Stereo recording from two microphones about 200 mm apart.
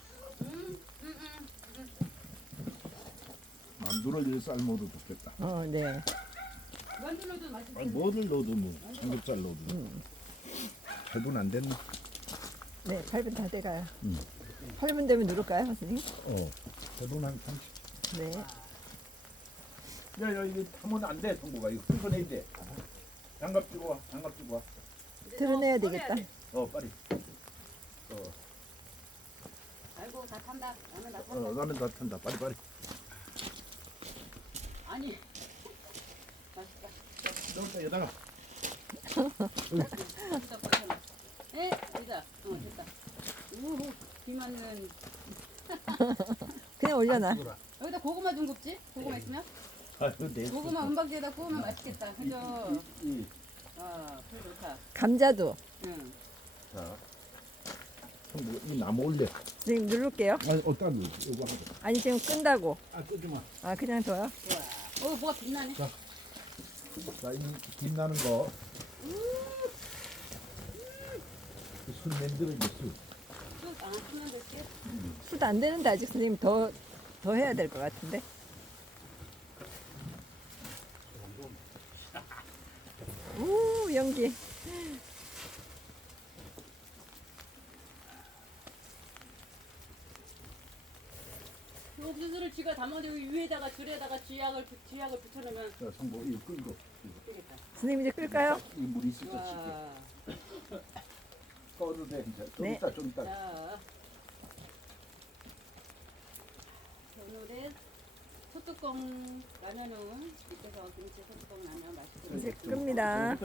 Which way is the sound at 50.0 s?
35° left (ahead or behind).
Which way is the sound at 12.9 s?
20° right (ahead or behind).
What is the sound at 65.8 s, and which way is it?
Speech, 30° right (ahead or behind).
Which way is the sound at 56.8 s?
20° left (ahead or behind).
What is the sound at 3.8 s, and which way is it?
Speech, 20° left (ahead or behind).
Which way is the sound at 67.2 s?
20° right (ahead or behind).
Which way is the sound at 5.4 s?
25° right (ahead or behind).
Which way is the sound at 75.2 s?
20° right (ahead or behind).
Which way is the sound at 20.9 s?
10° left (ahead or behind).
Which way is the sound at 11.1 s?
55° left (ahead or behind).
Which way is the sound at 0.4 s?
5° right (ahead or behind).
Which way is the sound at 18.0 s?
20° left (ahead or behind).